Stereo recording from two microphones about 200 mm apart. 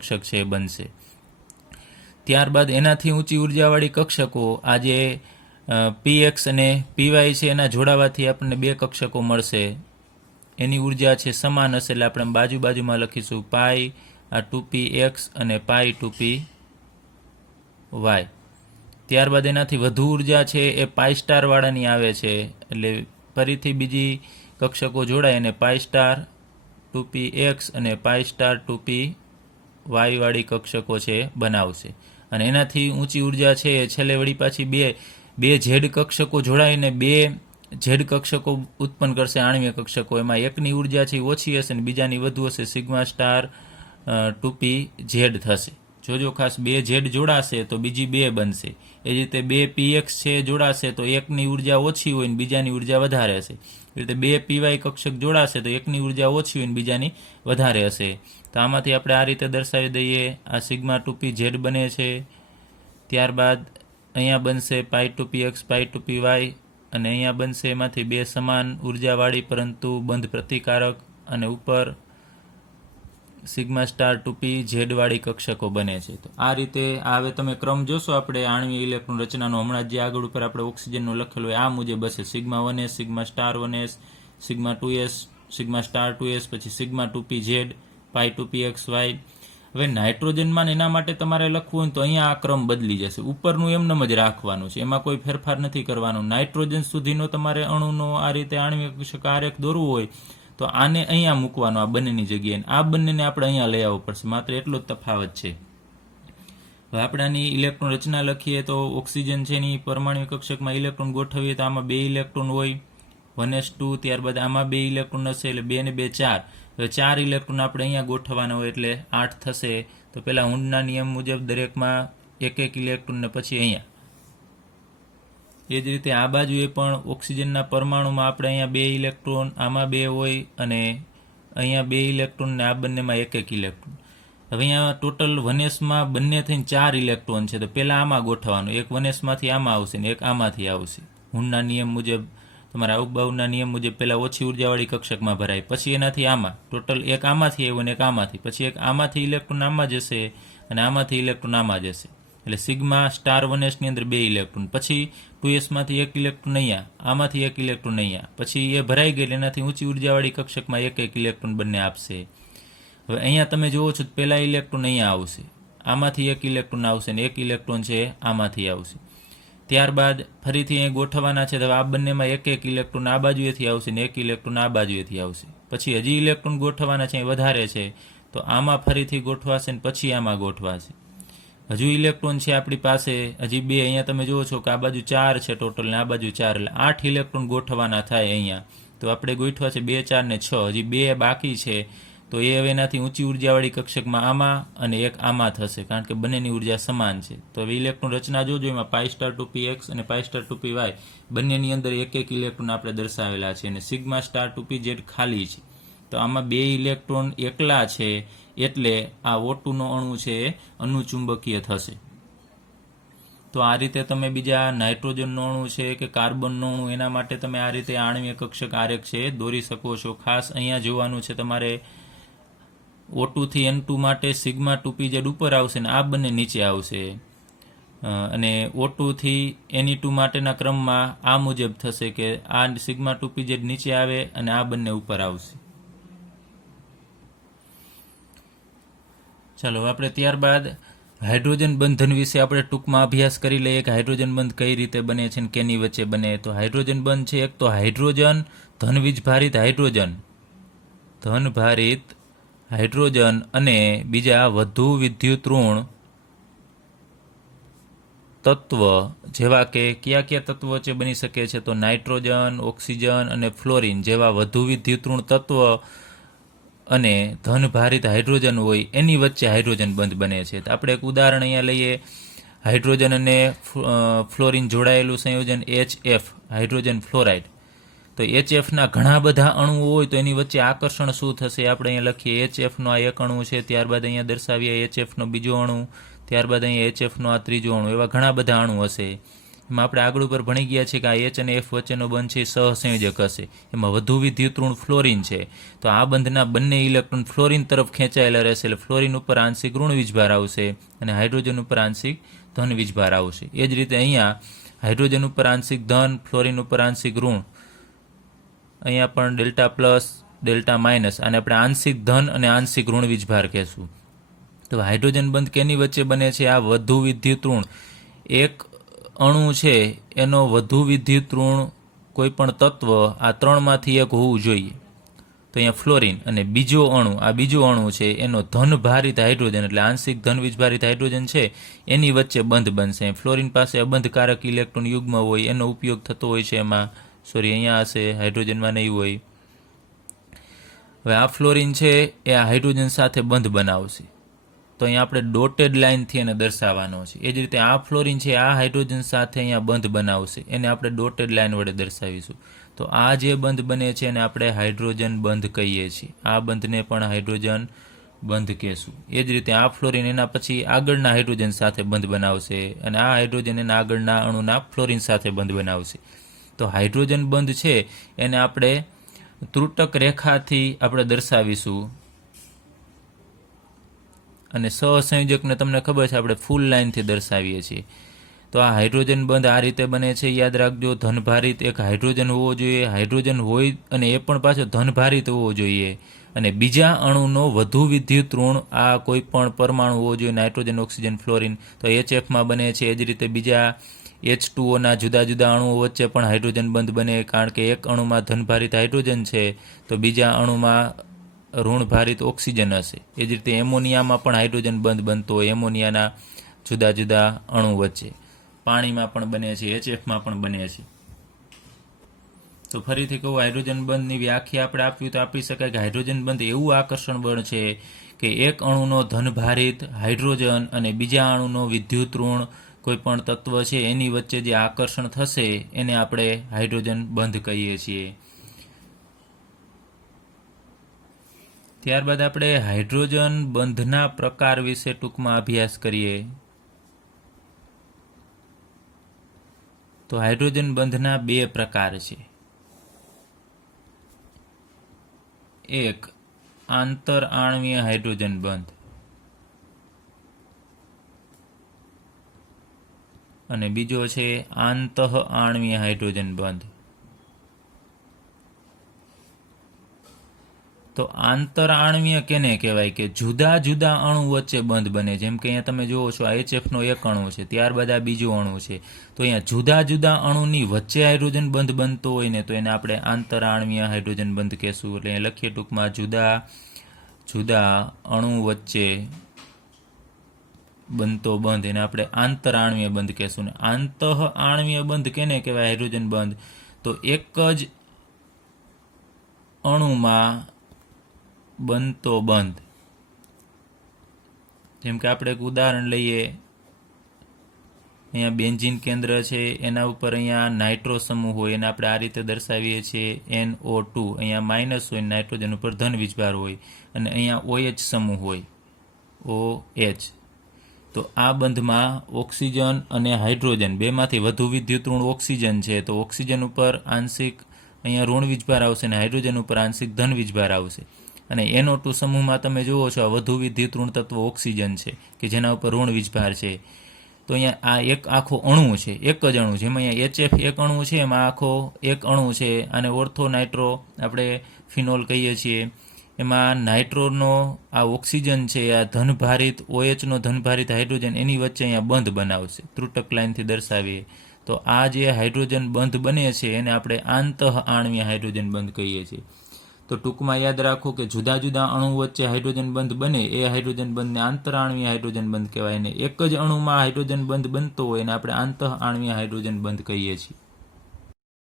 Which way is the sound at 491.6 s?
40° right (ahead or behind).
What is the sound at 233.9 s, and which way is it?
Speech, 35° right (ahead or behind).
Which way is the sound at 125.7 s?
35° right (ahead or behind).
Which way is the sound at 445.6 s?
50° right (ahead or behind).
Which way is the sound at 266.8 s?
50° right (ahead or behind).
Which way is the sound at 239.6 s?
40° right (ahead or behind).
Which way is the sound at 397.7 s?
45° right (ahead or behind).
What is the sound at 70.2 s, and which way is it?
Speech, 40° right (ahead or behind).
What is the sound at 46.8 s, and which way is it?
Speech, 35° right (ahead or behind).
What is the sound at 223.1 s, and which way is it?
Speech, 35° right (ahead or behind).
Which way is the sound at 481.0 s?
45° right (ahead or behind).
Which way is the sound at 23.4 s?
45° right (ahead or behind).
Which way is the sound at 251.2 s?
55° right (ahead or behind).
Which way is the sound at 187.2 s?
35° right (ahead or behind).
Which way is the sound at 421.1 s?
40° right (ahead or behind).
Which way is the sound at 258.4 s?
50° right (ahead or behind).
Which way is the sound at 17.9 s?
45° right (ahead or behind).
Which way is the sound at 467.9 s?
45° right (ahead or behind).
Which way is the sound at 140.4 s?
35° right (ahead or behind).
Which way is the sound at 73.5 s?
40° right (ahead or behind).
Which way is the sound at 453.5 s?
45° right (ahead or behind).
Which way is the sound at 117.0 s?
35° right (ahead or behind).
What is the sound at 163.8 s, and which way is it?
Speech, 40° right (ahead or behind).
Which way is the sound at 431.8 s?
45° right (ahead or behind).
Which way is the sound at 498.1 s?
40° right (ahead or behind).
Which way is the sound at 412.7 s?
40° right (ahead or behind).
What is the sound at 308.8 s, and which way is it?
Speech, 50° right (ahead or behind).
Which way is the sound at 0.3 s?
45° right (ahead or behind).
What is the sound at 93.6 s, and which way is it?
Speech, 30° right (ahead or behind).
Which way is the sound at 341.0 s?
50° right (ahead or behind).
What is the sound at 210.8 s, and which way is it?
Speech, 35° right (ahead or behind).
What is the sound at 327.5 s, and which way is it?
Speech, 50° right (ahead or behind).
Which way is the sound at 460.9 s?
45° right (ahead or behind).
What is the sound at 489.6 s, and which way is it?
Speech, 40° right (ahead or behind).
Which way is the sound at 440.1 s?
45° right (ahead or behind).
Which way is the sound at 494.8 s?
45° right (ahead or behind).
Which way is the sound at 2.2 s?
40° right (ahead or behind).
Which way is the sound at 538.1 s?
45° right (ahead or behind).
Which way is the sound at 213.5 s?
35° right (ahead or behind).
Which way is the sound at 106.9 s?
35° right (ahead or behind).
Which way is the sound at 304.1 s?
50° right (ahead or behind).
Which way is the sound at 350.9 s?
50° right (ahead or behind).